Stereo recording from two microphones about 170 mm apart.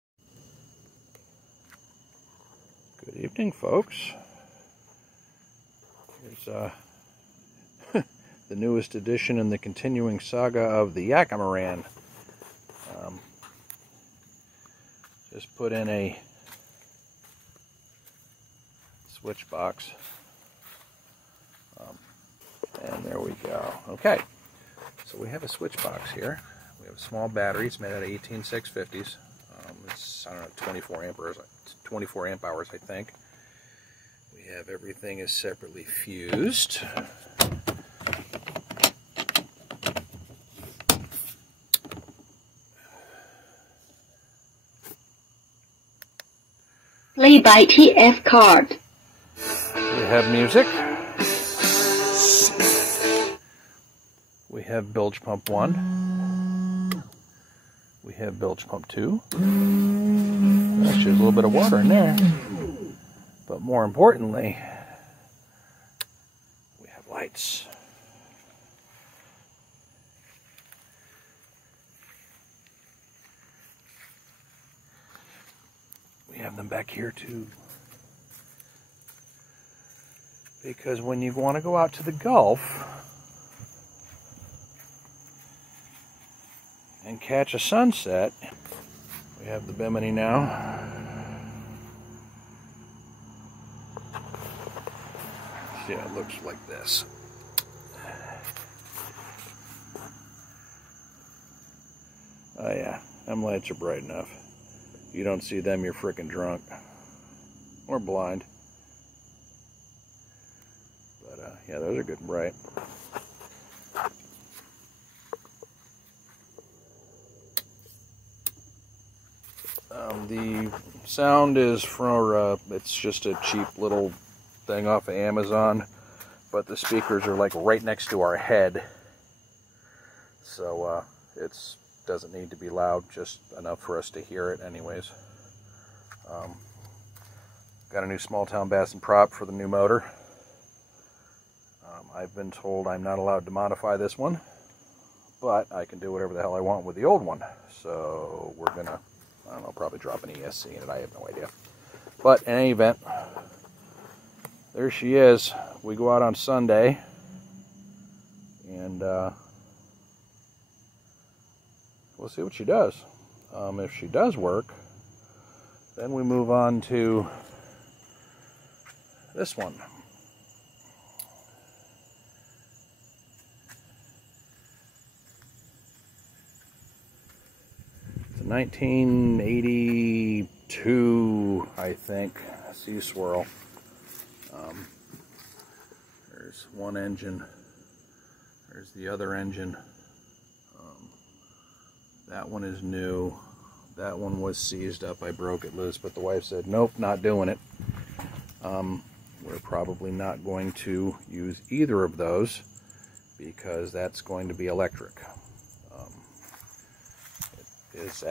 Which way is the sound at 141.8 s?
Centre (ahead or behind).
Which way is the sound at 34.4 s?
Centre (ahead or behind).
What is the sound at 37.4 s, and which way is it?
Vehicle, 30° left (ahead or behind).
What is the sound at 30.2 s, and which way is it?
Speech, 15° left (ahead or behind).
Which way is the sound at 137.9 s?
Centre (ahead or behind).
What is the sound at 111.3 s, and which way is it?
Cricket, 10° left (ahead or behind).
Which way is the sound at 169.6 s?
5° right (ahead or behind).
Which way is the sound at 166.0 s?
Centre (ahead or behind).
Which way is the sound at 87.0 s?
Centre (ahead or behind).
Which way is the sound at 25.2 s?
5° left (ahead or behind).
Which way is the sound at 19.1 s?
5° left (ahead or behind).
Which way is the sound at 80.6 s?
Centre (ahead or behind).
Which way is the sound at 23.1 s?
5° left (ahead or behind).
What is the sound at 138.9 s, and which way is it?
Speech, 5° left (ahead or behind).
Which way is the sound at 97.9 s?
Centre (ahead or behind).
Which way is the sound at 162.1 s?
5° right (ahead or behind).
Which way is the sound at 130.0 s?
5° left (ahead or behind).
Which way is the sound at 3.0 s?
Centre (ahead or behind).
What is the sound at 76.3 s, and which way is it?
Speech, 10° right (ahead or behind).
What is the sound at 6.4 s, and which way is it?
Speech, centre (ahead or behind).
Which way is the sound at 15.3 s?
Centre (ahead or behind).